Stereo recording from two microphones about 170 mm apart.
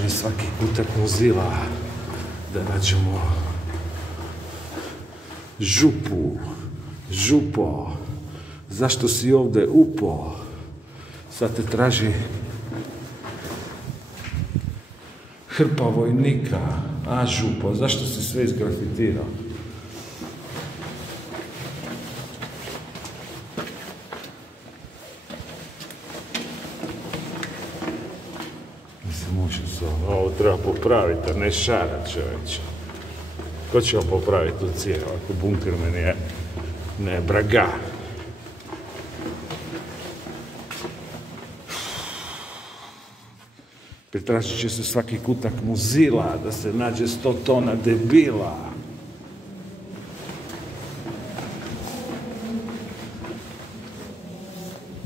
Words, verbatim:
Svaki puta pozila da nađemo župu, župo, zašto si ovdje upo? Sad te traži hrpa vojnika, a župo, zašto si sve izgrafitirao? Ovo treba popraviti, a ne šarat, čoveče. Ko će vam popraviti tu cijelu, ako bunker meni je ne braga. Pretražit će se svaki kutak muzila, da se nađe sto tona debila.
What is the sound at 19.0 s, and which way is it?
Speech, 15° left (ahead or behind).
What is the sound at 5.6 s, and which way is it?
A man's voice, 5° right (ahead or behind).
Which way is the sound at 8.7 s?
5° right (ahead or behind).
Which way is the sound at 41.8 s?
5° right (ahead or behind).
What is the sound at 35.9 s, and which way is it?
Speech, centre (ahead or behind).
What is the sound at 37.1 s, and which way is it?
A man's voice, centre (ahead or behind).